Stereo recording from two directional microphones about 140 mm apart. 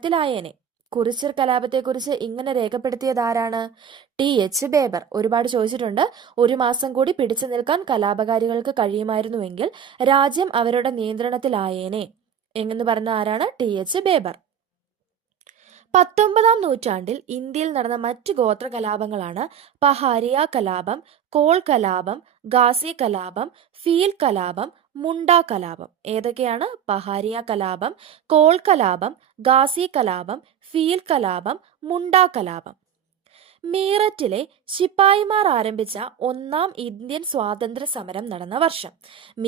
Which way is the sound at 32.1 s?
50° right (ahead or behind).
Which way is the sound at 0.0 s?
35° right (ahead or behind).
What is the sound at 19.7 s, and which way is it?
A woman's voice, 45° right (ahead or behind).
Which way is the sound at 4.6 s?
25° right (ahead or behind).